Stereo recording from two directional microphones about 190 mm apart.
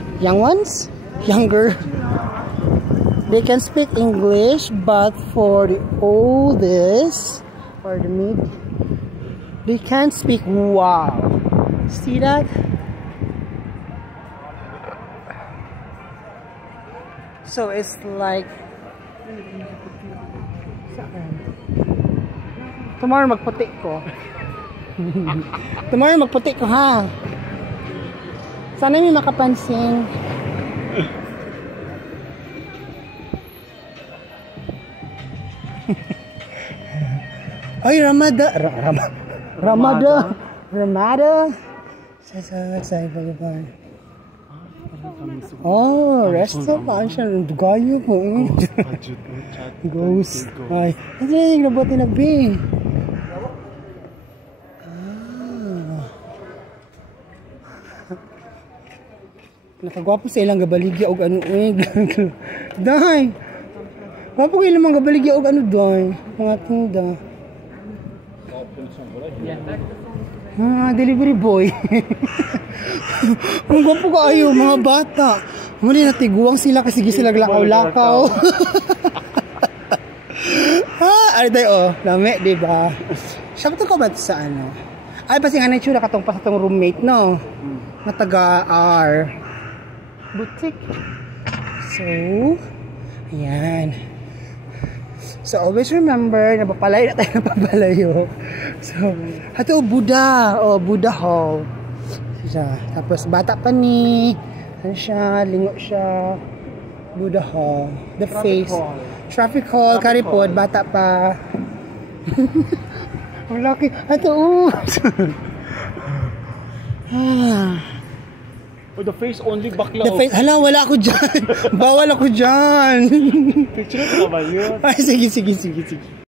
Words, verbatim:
young ones, younger. They can speak English, but for the oldest or the mid, they can't speak wow. See that? So it's like tomorrow magputi ko. Tomorrow magputi ko ha. Sana may makapansin. Ay, Ramada, Ramada, Ramada, Ramada. Oh, restaurant siya. Gayo mo. Ghost. Ay, hindi nabuti na B. Ah. Nakagwapo sa ilang gabaligya og ano eh. Dai. Wapo kayo namang gabaligya og ano dai. Mga tinda. Ah, delivery boy. Ang gwapo kaayo mga bata. Muli natiguang sila kasi sila lakaw-lakaw. Ah, ari tayo oh, lami, di ba? Siya to ko ba sa ano? Ay basi nga na itsura katong pa sa tong roommate no. Na taga R boutique. So, ayan. So always remember na papalay na tayo na papalayo. So, hato Buddha, oh Buddha Hall. Siya. Tapos bata pa ni, ano siya, lingo siya. Buddha Hall. The traffic face. Hall. Traffic Hall, traffic Karipod, hall. Bata pa. Ang laki. Hato oh. Oh, the face only bakla. The face, hala, wala ako dyan. Bawal ako dyan. Picture na ba yun? Ay, sige, sige, sige, sige.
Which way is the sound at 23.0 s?
10° right (ahead or behind).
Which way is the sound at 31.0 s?
35° right (ahead or behind).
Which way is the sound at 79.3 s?
45° right (ahead or behind).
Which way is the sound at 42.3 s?
50° right (ahead or behind).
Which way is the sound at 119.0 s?
25° right (ahead or behind).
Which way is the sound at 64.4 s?
45° right (ahead or behind).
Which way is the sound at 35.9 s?
40° right (ahead or behind).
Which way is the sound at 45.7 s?
55° right (ahead or behind).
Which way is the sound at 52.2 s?
50° right (ahead or behind).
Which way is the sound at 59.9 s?
40° right (ahead or behind).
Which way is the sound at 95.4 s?
60° right (ahead or behind).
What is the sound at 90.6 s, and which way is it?
Speech, 20° right (ahead or behind).